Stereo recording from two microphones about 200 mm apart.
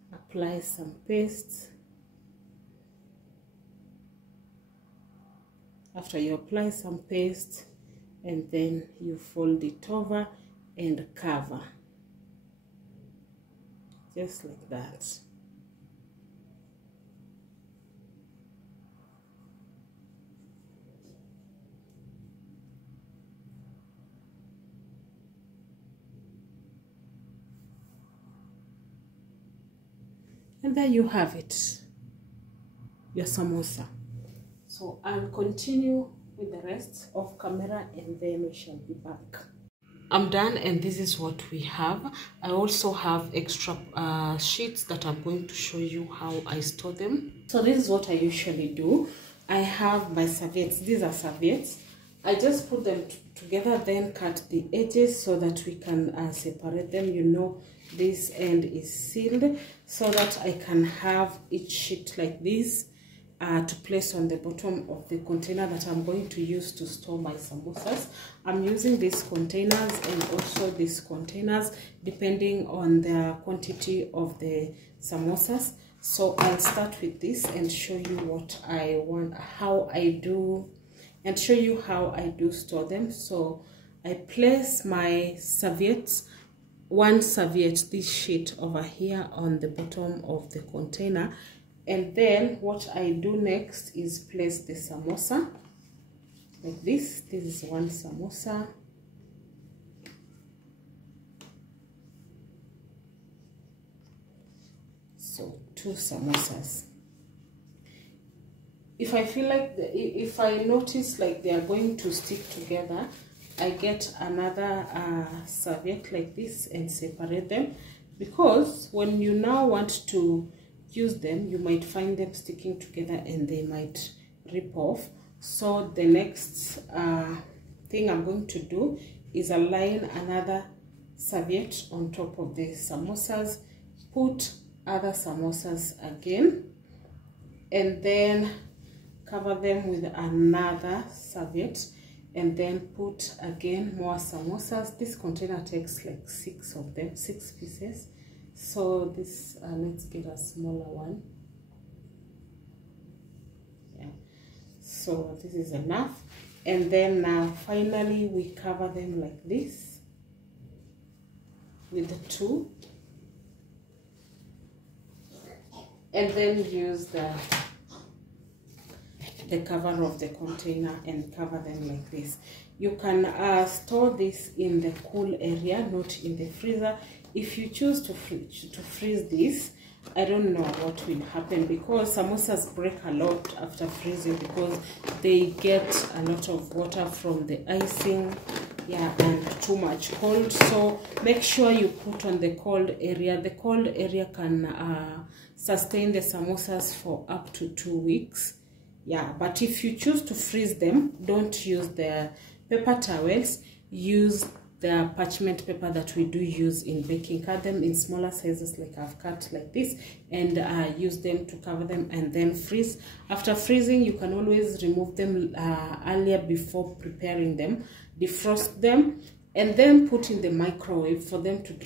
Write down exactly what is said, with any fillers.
apply some paste. After you apply some paste, and then you fold it over and cover, just like that. And there you have it, your samosa. So I'll continue with the rest of camera and then we shall be back. I'm done, and this is what we have. I also have extra uh, sheets that I'm going to show you how I store them. So this is what I usually do. I have my serviettes. These are serviettes. I just put them together, then cut the edges so that we can uh, separate them. You know, this end is sealed so that I can have each sheet like this uh, to place on the bottom of the container that I'm going to use to store my samosas. I'm using these containers and also these containers depending on the quantity of the samosas. So I'll start with this and show you what I want, how I do, and show you how I do store them. So I place my serviettes, one serviette, this sheet over here on the bottom of the container, and then what I do next is place the samosa like this. This is one samosa. So two samosas. If I feel like, the, if I notice like they are going to stick together, I get another uh, serviette like this and separate them, because when you now want to use them, you might find them sticking together and they might rip off. So the next uh, thing I'm going to do is align another serviette on top of the samosas, put other samosas again, and then cover them with another serviette, and then put again more samosas. This container takes like six of them, six pieces. So this, uh, let's get a smaller one. Yeah. So this is enough. And then now uh, finally we cover them like this with the two. And then use the the cover of the container and cover them like this. You can uh, store this in the cool area, not in the freezer. If you choose to to freeze this, I don't know what will happen, because samosas break a lot after freezing because they get a lot of water from the icing, yeah, and too much cold. So make sure you put on the cold area. The cold area can uh, sustain the samosas for up to two weeks. Yeah, but if you choose to freeze them, don't use the paper towels. Use the parchment paper that we do use in baking. Cut them in smaller sizes like I've cut like this, and uh, use them to cover them and then freeze. After freezing, you can always remove them uh, earlier before preparing them. Defrost them and then put in the microwave for them to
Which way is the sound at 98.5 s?
45° right (ahead or behind).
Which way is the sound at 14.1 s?
40° right (ahead or behind).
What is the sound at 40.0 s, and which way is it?
Speech, 5° right (ahead or behind).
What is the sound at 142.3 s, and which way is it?
A woman's voice, 35° right (ahead or behind).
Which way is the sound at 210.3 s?
45° right (ahead or behind).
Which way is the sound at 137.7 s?
40° right (ahead or behind).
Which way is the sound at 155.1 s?
35° right (ahead or behind).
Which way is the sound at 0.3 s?
40° right (ahead or behind).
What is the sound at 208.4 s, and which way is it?
Speech, 50° right (ahead or behind).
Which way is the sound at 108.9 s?
40° right (ahead or behind).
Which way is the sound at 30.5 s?
45° right (ahead or behind).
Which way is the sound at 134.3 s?
40° right (ahead or behind).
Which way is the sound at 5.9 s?
40° right (ahead or behind).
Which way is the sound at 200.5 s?
45° right (ahead or behind).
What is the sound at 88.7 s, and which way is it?
Speech, 55° right (ahead or behind).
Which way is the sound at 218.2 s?
45° right (ahead or behind).